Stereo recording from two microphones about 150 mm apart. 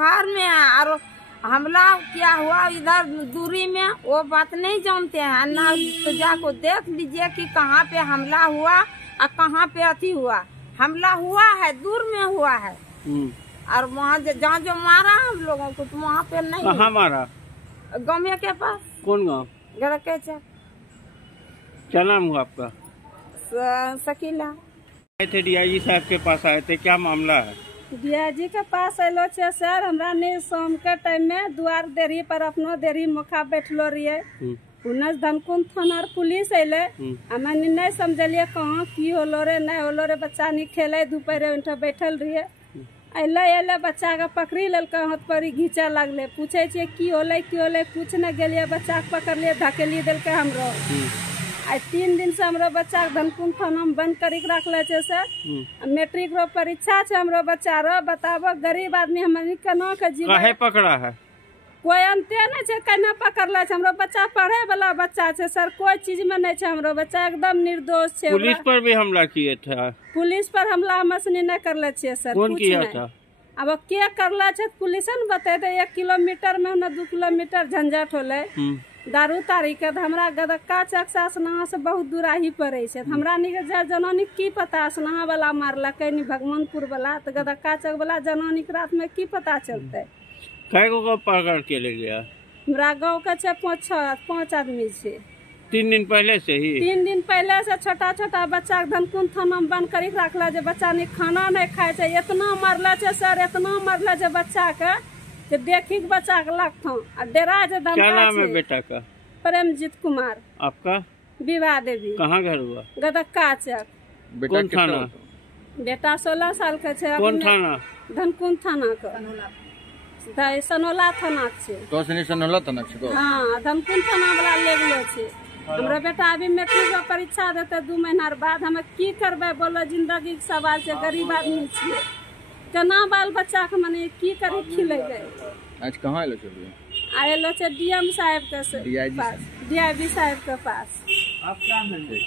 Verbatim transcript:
घर में और हमला क्या हुआ इधर दूरी में वो बात नहीं जानते हैं ना। तो जाको देख लीजिए कि कहाँ पे हमला हुआ और कहाँ पे अति हुआ। हमला हुआ है दूर में हुआ है और वहाँ जहाँ जो मारा हम लोगों को तो वहाँ पे नहीं। कहाँ मारा? गाँव के पास। कौन गाँव? गरकेचा। क्या नाम हुआ आपका? शकीला। आए थे डीआईजी साहब के पास आए थे, क्या मामला है? डीआईजी के पास अलो छे सर, हमरा ने शाम के टाइम में द्वार देरी पर अपनो देरी मुखा बैठलो रहिए। पुनः धनकुन थाना पुलिस अले, हमें नहीं समझलिए कहाँ की होलो रे नहीं होलो रे। बच्चा नहीं खेले दोपहर उठा बैठल रहिए, अले अले बच्चा के पकड़ी ललक हाथ पर घींचे लगले। पूछे छे की होले की होले, कुछ न गेलिए बच्चा के पकड़ लिए धकेली दिल के हमरो। आ तीन दिन से हमरो बच्चा धनकुन थाना में बंद करी रखले छे सर। मैट्रिक रो परीक्षा छे हमरो बच्चा रो, बताबो गरीब आदमी हमनी केना के जीवन। काहे पकड़ा है? कोई अंते नहीं छे, केना पकड़ले छे? हमरो बच्चा पढ़े वाला बच्चा छे सर, कोई चीज में नहीं छे। हमरो बच्चा एकदम निर्दोष छे। पुलिस पर भी हमला किए थे? पुलिस पर हमला हमसनी नहीं करले छे सर। कौन किया था? अब के करला छे पुलिस ने बतेते। एक किलोमीटर में ना दो किलोमीटर झंझट होले दारू तारी के। हमरा गदक्का चक्सा स्नाहा से बहुत दूराही पड़े छे। हमरा नी के जनानी की पता स्नाहा वाला मारलक नी भगवानपुर वाला, तो गदक्का चक वाला जनानी के रात में की पता चलते। कै गो पकड़ के ले गया? हमरा गाँव के छे पाँच छह पाँच आदमी छे। तीन दिन पहले से ही? तीन दिन पहले से छोटा छोटा बच्चा धनकुन थाना में बंद करी रखला। जे बच्चा ने खाना नहीं खाए छे, इतना मारला छे सर, इतना मारला जे बच्चा के जे देखी के बच्चा के लगता और डेरा जे धमका। क्या नाम है बेटा का? प्रेमजीत कुमार। आपका? विवाह देवी। कहाँ घर हुआ? गदक्का चक। कौन थाना? बेटा सोलह साल का छे। कौन थाना? धनकुन थाना का सनोला थाना छे। तो सनी सनोला थाना छे। हां धनकुन थाना वाला ले गेलो छे। हमरा बेटा अभी मैट्रिक का परीक्षा देते दो महीना बाद। हम की करबे बोलो, जिंदगी के सवाल छे, गरीब आदमी छे, केना बाल बच्चा के मने की करे खिलेबे। आज कहां एलो छे? आएलो छे डीएम साहब के पास, डीआईजी साहब के पास। आप क्या है?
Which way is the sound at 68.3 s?
55° left (ahead or behind).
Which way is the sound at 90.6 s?
60° left (ahead or behind).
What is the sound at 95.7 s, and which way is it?
Speech, 60° left (ahead or behind).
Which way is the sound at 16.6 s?
50° left (ahead or behind).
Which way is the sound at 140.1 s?
15° left (ahead or behind).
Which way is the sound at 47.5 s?
10° left (ahead or behind).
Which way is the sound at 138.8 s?
5° right (ahead or behind).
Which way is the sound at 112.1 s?
60° left (ahead or behind).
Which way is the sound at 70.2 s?
5° left (ahead or behind).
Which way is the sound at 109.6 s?
10° left (ahead or behind).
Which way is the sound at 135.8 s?
10° right (ahead or behind).